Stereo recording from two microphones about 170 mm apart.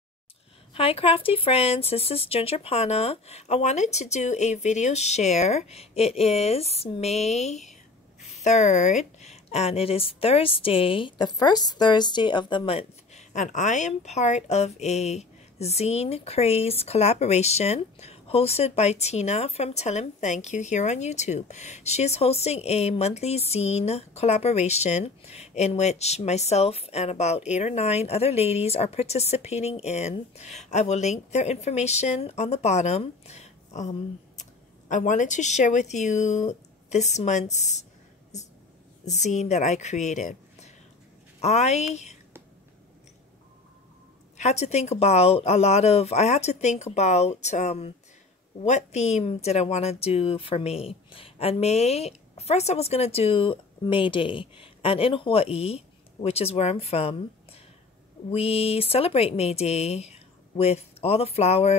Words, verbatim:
Hi crafty friends, this is Ginger Pana. I wanted to do a video share. It is May third and it is Thursday, the first Thursday of the month, and I am part of a Zine Craze collaboration hosted by Tina from Tell Him Thank You here on YouTube. She is hosting a monthly zine collaboration in which myself and about eight or nine other ladies are participating in. I will link their information on the bottom. Um, I wanted to share with you this month's zine that I created. I had to think about a lot of, I had to think about um, what theme did I want to do for May. And May, first I was going to do May Day. And in Hawaii, which is where I'm from, we celebrate May Day with all the flowers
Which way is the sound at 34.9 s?
50° left (ahead or behind).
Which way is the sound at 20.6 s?
45° left (ahead or behind).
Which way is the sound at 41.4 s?
40° left (ahead or behind).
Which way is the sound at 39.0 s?
45° left (ahead or behind).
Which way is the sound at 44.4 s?
40° left (ahead or behind).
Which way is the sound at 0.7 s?
35° left (ahead or behind).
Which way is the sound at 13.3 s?
45° left (ahead or behind).